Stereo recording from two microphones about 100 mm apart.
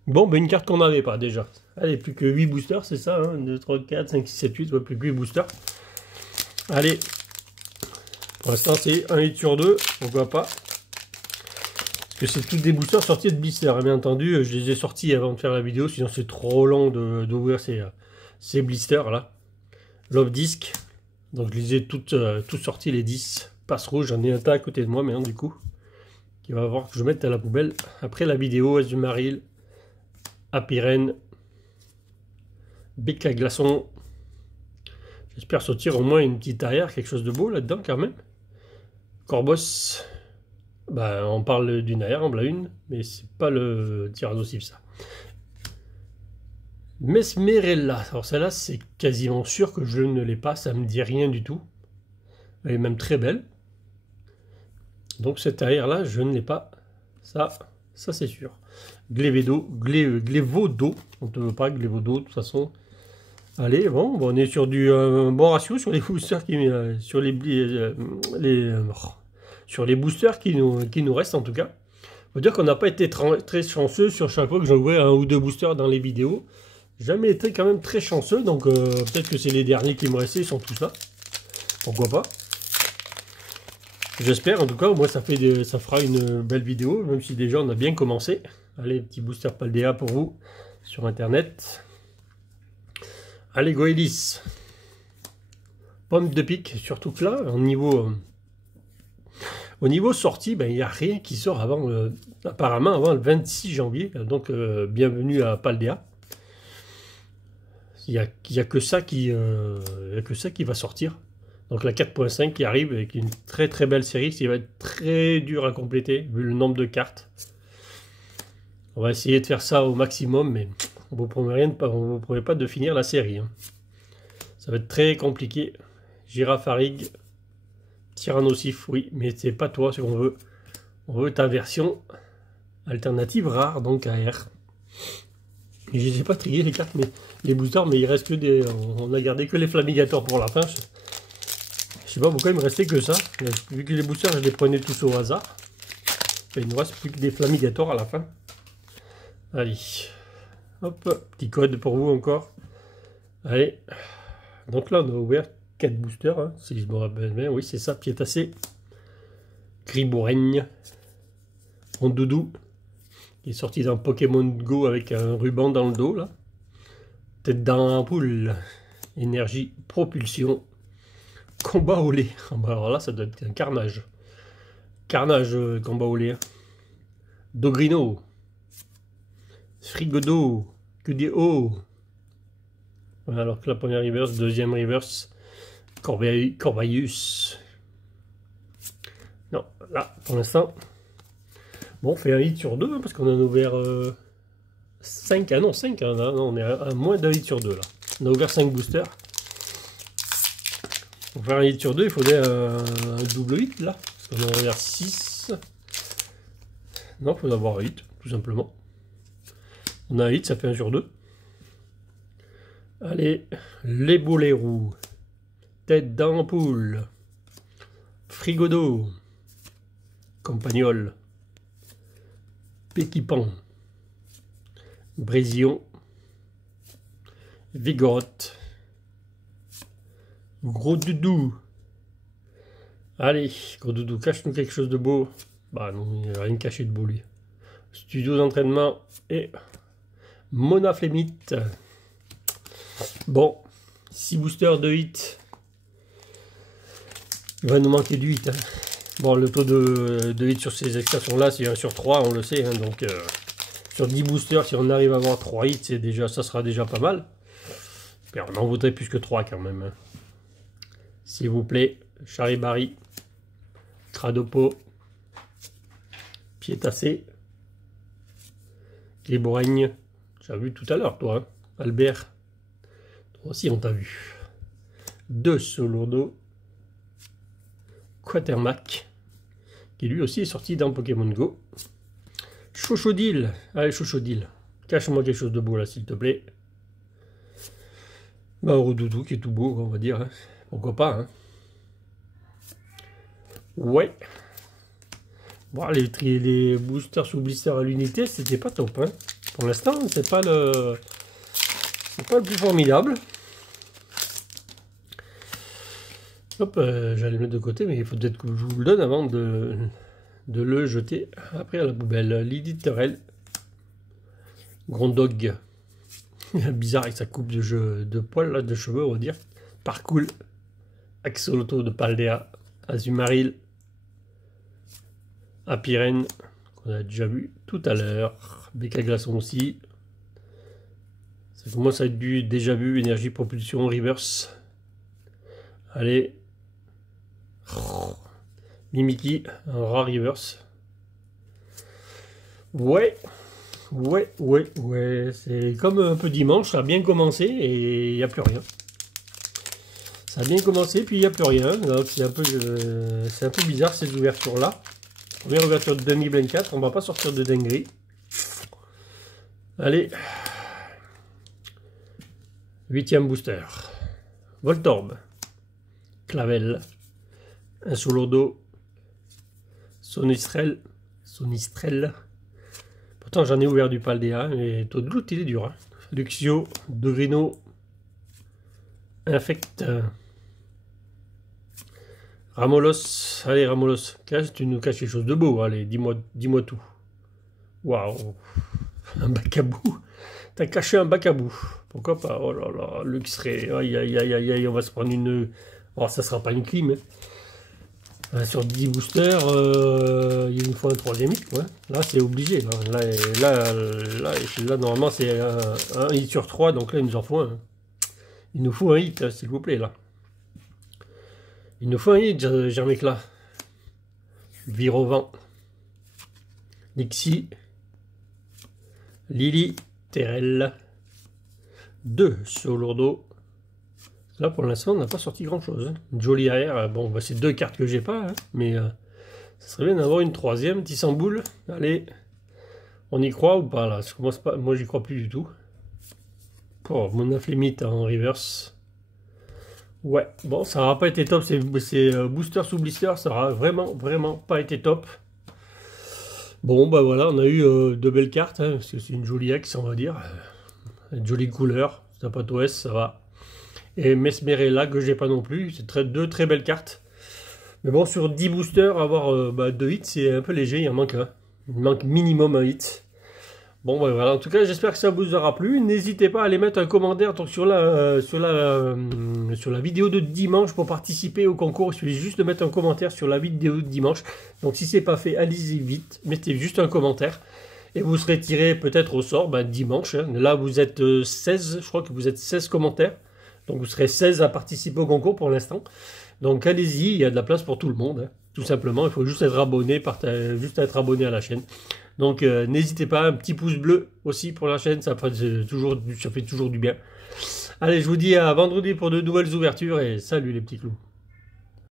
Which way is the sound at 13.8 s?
10° right (ahead or behind).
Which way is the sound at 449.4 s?
5° right (ahead or behind).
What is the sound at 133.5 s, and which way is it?
Speech, 35° right (ahead or behind).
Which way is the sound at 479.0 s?
10° right (ahead or behind).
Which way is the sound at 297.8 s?
20° right (ahead or behind).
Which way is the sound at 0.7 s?
55° right (ahead or behind).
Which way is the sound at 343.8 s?
40° right (ahead or behind).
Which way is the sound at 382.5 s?
Centre (ahead or behind).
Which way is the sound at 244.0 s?
55° right (ahead or behind).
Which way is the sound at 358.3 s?
20° right (ahead or behind).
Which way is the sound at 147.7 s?
5° right (ahead or behind).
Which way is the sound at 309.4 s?
20° right (ahead or behind).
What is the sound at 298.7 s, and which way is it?
Speech, 15° left (ahead or behind).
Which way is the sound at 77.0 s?
35° right (ahead or behind).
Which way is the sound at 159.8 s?
5° right (ahead or behind).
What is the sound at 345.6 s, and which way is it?
Speech, 40° right (ahead or behind).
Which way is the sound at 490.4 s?
30° right (ahead or behind).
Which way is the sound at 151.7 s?
20° right (ahead or behind).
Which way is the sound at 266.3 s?
Centre (ahead or behind).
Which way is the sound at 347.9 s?
15° right (ahead or behind).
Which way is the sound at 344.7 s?
15° right (ahead or behind).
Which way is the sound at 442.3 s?
10° left (ahead or behind).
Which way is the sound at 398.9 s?
60° right (ahead or behind).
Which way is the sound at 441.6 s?
5° right (ahead or behind).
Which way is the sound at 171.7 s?
Centre (ahead or behind).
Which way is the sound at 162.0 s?
Centre (ahead or behind).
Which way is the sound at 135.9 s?
90° right.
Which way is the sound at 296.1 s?
20° right (ahead or behind).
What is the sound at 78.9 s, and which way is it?
Speech, 90° right.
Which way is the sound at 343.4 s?
35° right (ahead or behind).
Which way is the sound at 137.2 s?
50° right (ahead or behind).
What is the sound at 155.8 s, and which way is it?
Speech, 15° left (ahead or behind).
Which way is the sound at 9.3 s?
15° right (ahead or behind).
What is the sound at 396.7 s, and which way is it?
Speech, 80° right.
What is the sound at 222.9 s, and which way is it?
Speech, centre (ahead or behind).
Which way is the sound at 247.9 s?
40° right (ahead or behind).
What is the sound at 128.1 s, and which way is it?
Speech, 5° right (ahead or behind).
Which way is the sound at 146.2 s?
5° right (ahead or behind).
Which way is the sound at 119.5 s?
Centre (ahead or behind).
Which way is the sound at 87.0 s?
20° left (ahead or behind).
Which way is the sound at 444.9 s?
15° left (ahead or behind).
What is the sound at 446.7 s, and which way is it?
Speech, 90° right.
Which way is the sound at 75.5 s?
90° right.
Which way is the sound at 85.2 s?
60° right (ahead or behind).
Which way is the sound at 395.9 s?
25° right (ahead or behind).